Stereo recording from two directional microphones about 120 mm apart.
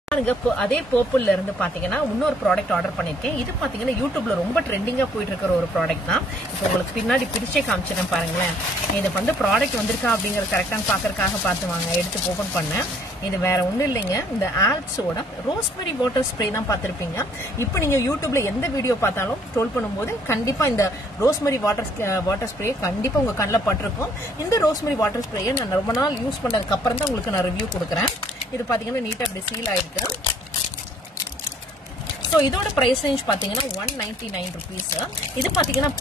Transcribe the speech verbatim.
அதே பர்பிள்ல இருந்து பாத்தீங்கன்னா இன்னொரு ப்ராடக்ட் ஆர்டர் பண்ணிருக்கேன். இது பாத்தீங்கன்னா யூடியூப்ல ரொம்ப ட்ரெண்டிங்கா போயிட்டு இருக்கிற ஒரு ப்ராடக்ட் தான். இப்போ உங்களுக்கு பின்னாடி பிரிச்சே காமிச்சிட்டேன் பாருங்களேன். இது வந்து ப்ராடக்ட் வந்திருக்கா அப்படிங்கிற கரெக்டான பாக்குறதுக்காக பார்த்து வாங்க எடுத்து ஓபன் பண்ணேன். இது வேற ஒண்ணு இல்லைங்க, இந்த ஆல்ப்ஸோட ரோஸ்மெரி வாட்டர் ஸ்ப்ரே தான் பார்த்திருப்பீங்க. இப்போ நீங்க யூடியூப்ல எந்த வீடியோ பார்த்தாலும் ஸ்க்ரோல் பண்ணும்போது கண்டிப்பா இந்த ரோஸ்மெரி வாட்டர் வாட்டர் ஸ்ப்ரே கண்டிப்பா உங்க கண்ணில் பட்டிருக்கும். இந்த ரோஸ்மெரி வாட்டர் ஸ்ப்ரேயை நான் ரொம்ப நாள் யூஸ் பண்ணதுக்கு அப்புறம் தான் உங்களுக்கு நான் ரிவ்யூ கொடுக்குறேன். இது பாத்தீங்கன்னா நீட்டா இப்படி சீல் ஆயிருக்கு. சோ இதோட பிரைஸ் ரேஞ்ச் பாத்தீங்கன்னா ஒன் நைன்டி நைன் ருபீஸ். இது பாத்தீங்கன்னா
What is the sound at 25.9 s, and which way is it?
Speech, 40° left (ahead or behind).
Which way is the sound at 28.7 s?
25° left (ahead or behind).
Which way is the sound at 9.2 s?
5° left (ahead or behind).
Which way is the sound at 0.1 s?
10° left (ahead or behind).